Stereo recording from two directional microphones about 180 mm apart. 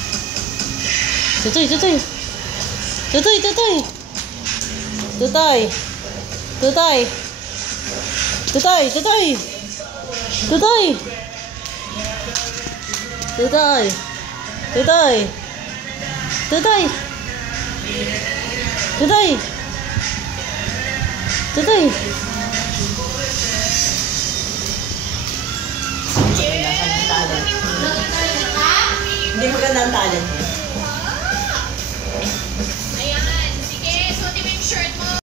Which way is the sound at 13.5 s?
50° left (ahead or behind).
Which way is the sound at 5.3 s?
30° left (ahead or behind).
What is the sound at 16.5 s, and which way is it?
Speech, 45° left (ahead or behind).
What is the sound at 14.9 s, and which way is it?
Speech, 45° left (ahead or behind).